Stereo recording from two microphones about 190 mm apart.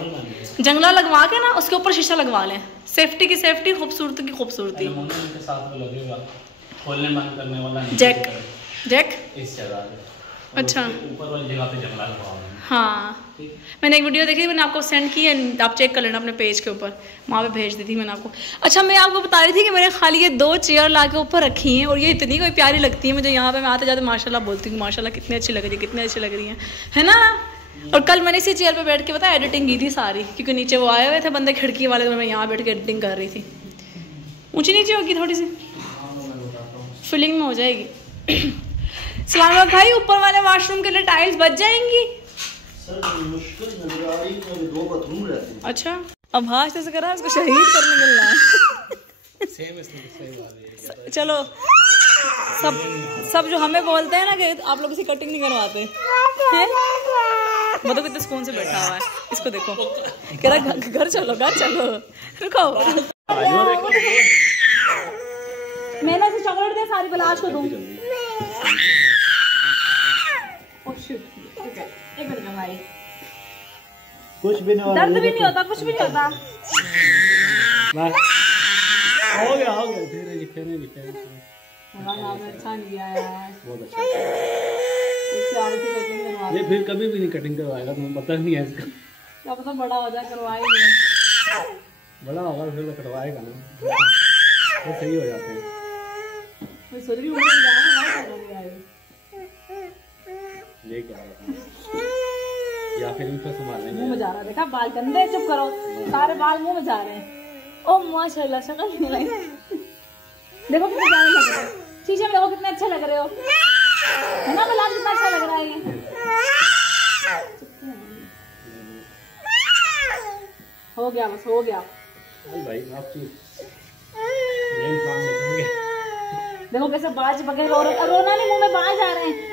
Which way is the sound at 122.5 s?
Centre (ahead or behind).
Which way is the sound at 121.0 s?
20° left (ahead or behind).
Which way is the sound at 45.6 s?
5° right (ahead or behind).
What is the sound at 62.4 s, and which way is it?
A woman's voice, 5° right (ahead or behind).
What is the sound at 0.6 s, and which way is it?
A woman's voice, 5° right (ahead or behind).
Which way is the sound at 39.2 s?
10° right (ahead or behind).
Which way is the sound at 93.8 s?
5° right (ahead or behind).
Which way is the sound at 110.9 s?
5° right (ahead or behind).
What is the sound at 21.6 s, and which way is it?
A woman's voice, 10° right (ahead or behind).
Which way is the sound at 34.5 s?
10° right (ahead or behind).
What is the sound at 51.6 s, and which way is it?
Neigh, 30° right (ahead or behind).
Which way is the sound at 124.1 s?
Centre (ahead or behind).